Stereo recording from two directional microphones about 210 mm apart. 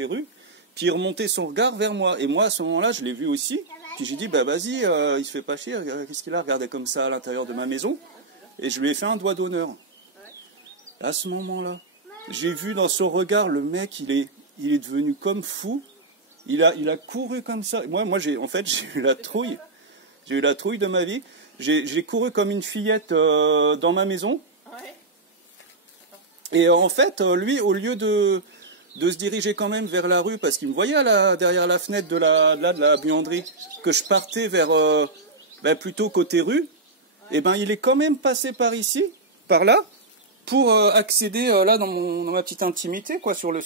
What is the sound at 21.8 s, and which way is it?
A man's voice, 60° right (ahead or behind).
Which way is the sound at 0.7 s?
55° right (ahead or behind).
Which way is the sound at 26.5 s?
60° right (ahead or behind).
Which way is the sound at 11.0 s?
60° right (ahead or behind).